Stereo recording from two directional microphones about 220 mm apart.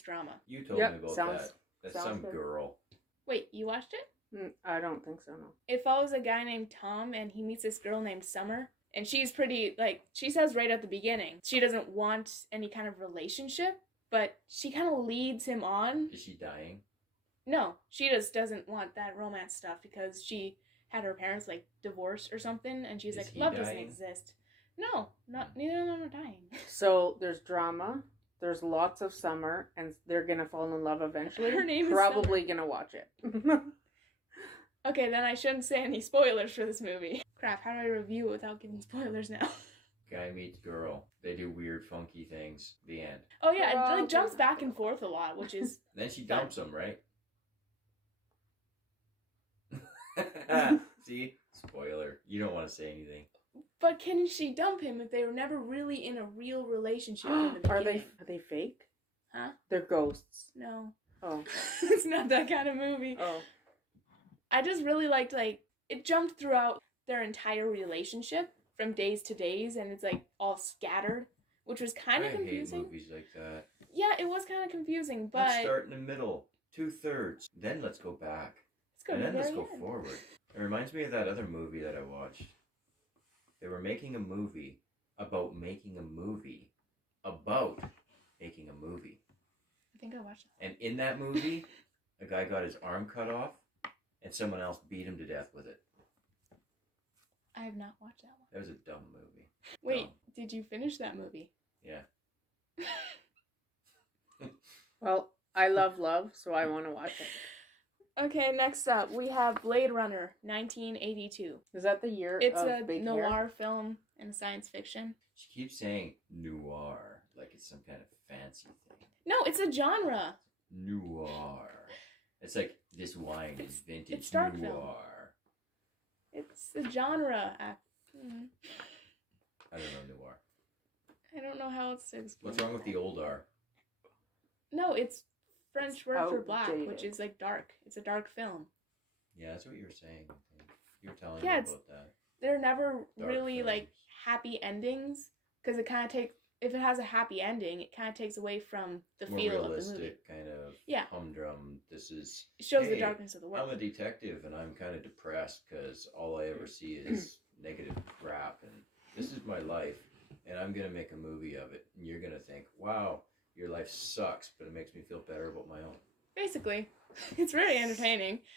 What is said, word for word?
drama. You told yep, me about sounds, that. That's some good. girl. Wait, you watched it? Mm, I don't think so, no. It follows a guy named Tom, and he meets this girl named Summer. And she's pretty, like, she says right at the beginning, she doesn't want any kind of relationship, but she kind of leads him on. Is she dying? No, she just doesn't want that romance stuff because she had her parents, like, divorced or something, and she's Is like, love dying? doesn't exist. No, not neither of them are dying. So there's drama, there's lots of Summer, and they're gonna fall in love eventually. Her name Probably is gonna watch it. Okay, then I shouldn't say any spoilers for this movie. Crap, how do I review it without giving spoilers now? Guy meets girl. They do weird, funky things. The end. Oh yeah, it like jumps back and forth a lot, which is... Then she dumps him, right? See? Spoiler. You don't want to say anything. But can she dump him if they were never really in a real relationship in the beginning? Are they, are they fake? Huh? They're ghosts. No. Oh. It's not that kind of movie. Oh. I just really liked, like, it jumped throughout their entire relationship from days to days, and it's, like, all scattered, which was kind of confusing. I hate movies like that. Yeah, it was kind of confusing, but... Let's start in the middle. Two-thirds. Then let's go back. Let's go and then let's go end. forward. It reminds me of that other movie that I watched. They were making a movie about making a movie about making a movie. I think I watched it. And in that movie, a guy got his arm cut off, and someone else beat him to death with it. I have not watched that one. That was a dumb movie. Wait, dumb. Did you finish that movie? Yeah. Well, I love love, so I want to watch it. Okay, next up, we have Blade Runner, nineteen eighty-two. Is that the year it's of It's a big noir hair? film and science fiction. She keeps saying noir, like it's some kind of fancy thing. No, it's a genre. Noir. It's like, this wine it's, is vintage it's dark noir. Film. It's a genre. Mm. I don't know noir. I don't know how else to explain. What's wrong with the old R? No, it's French it's word outdated. for black, which is like dark. It's a dark film. Yeah, that's what you were saying. You were telling yeah, me about that. They're never dark really films. like happy endings because it kind of takes. If it has a happy ending, it kind of takes away from the More feel of the movie. Realistic, kind of yeah. humdrum. This is... It shows hey, the darkness of the world. I'm a detective, and I'm kind of depressed because all I ever see is negative crap, and this is my life, and I'm going to make a movie of it. And you're going to think, wow, your life sucks, but it makes me feel better about my own. Basically. It's very entertaining.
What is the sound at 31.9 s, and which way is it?
Speech, 15° right (ahead or behind).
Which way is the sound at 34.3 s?
15° right (ahead or behind).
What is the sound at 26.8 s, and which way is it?
Speech, 15° right (ahead or behind).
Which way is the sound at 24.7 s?
30° right (ahead or behind).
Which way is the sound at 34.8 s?
25° right (ahead or behind).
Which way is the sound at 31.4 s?
30° right (ahead or behind).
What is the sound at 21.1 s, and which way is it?
A woman's voice, 30° right (ahead or behind).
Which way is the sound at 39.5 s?
40° right (ahead or behind).